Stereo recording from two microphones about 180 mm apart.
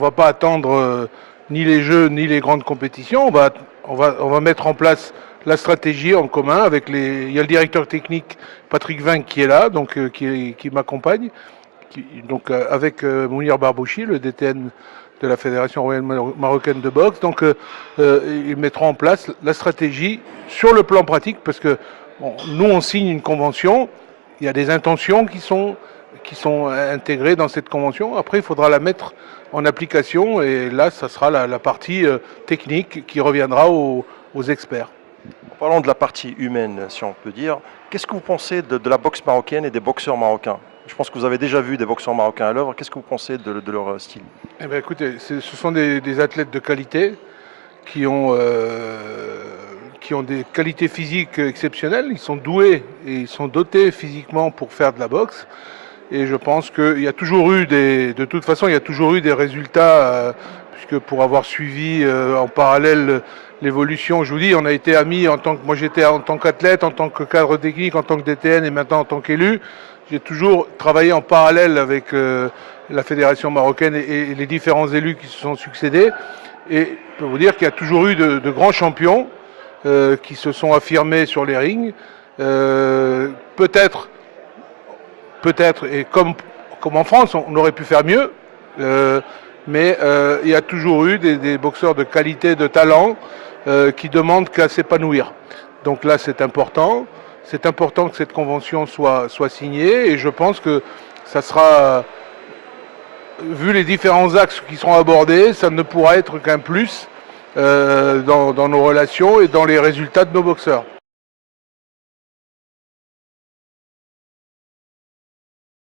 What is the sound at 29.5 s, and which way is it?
A man's voice, 25° right (ahead or behind).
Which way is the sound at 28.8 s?
10° right (ahead or behind).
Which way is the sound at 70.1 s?
10° right (ahead or behind).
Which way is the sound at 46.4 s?
15° right (ahead or behind).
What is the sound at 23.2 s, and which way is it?
A man's voice, 15° right (ahead or behind).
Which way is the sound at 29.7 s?
10° right (ahead or behind).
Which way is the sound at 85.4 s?
10° right (ahead or behind).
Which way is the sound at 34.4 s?
15° right (ahead or behind).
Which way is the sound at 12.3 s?
15° right (ahead or behind).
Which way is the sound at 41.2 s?
10° right (ahead or behind).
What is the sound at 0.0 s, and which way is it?
A man's voice, 15° right (ahead or behind).